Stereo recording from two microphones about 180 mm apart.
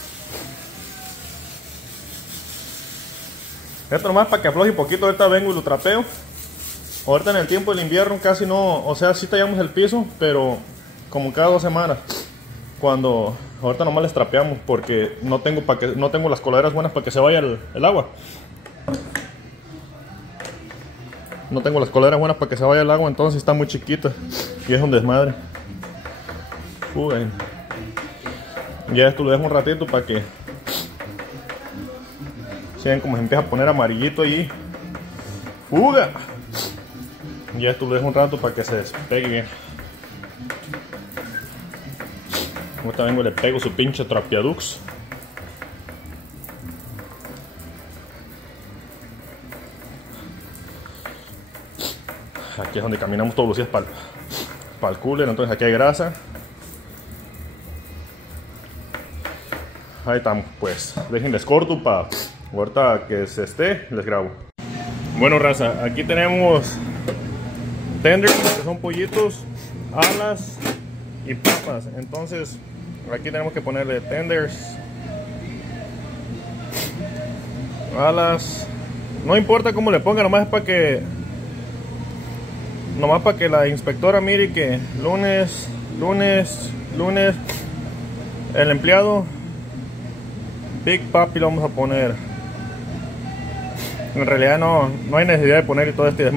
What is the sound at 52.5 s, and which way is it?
Speech, 30° left (ahead or behind).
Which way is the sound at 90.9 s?
10° left (ahead or behind).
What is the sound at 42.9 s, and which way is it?
Speech, 35° left (ahead or behind).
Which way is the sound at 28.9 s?
35° left (ahead or behind).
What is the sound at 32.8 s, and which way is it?
Speech, 20° left (ahead or behind).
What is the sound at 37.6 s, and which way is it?
Speech, 35° left (ahead or behind).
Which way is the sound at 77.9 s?
15° left (ahead or behind).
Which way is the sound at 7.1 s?
25° left (ahead or behind).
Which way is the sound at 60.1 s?
25° left (ahead or behind).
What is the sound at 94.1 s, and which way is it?
Speech, 10° left (ahead or behind).